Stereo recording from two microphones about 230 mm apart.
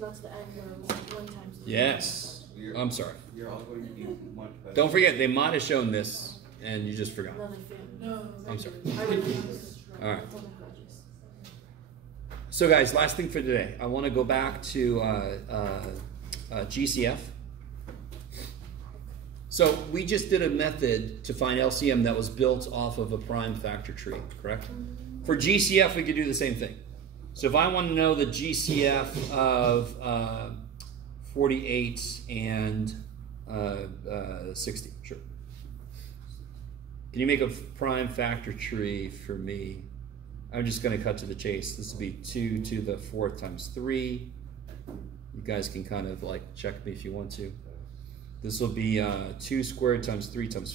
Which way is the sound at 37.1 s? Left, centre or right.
Left.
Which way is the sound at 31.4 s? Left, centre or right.
Left.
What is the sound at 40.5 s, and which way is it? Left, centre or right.
Speech, left.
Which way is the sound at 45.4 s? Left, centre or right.
Left.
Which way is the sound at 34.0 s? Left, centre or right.
Left.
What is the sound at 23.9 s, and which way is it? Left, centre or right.
Speech, left.